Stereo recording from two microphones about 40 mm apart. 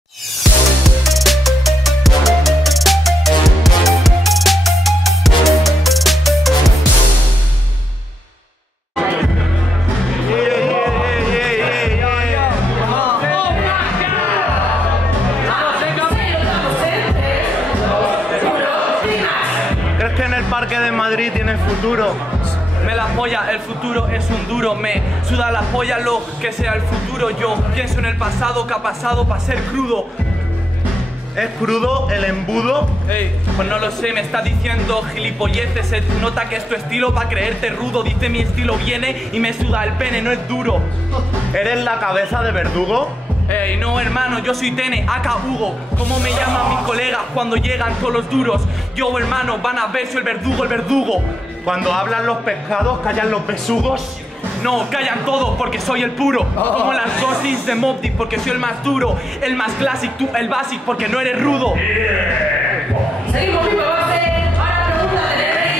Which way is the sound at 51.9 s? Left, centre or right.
Centre.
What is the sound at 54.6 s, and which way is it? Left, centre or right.
Speech, centre.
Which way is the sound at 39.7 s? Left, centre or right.
Centre.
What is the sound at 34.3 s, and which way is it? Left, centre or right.
Speech, centre.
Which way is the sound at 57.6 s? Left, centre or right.
Centre.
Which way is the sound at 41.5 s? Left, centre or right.
Centre.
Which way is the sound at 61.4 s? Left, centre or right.
Centre.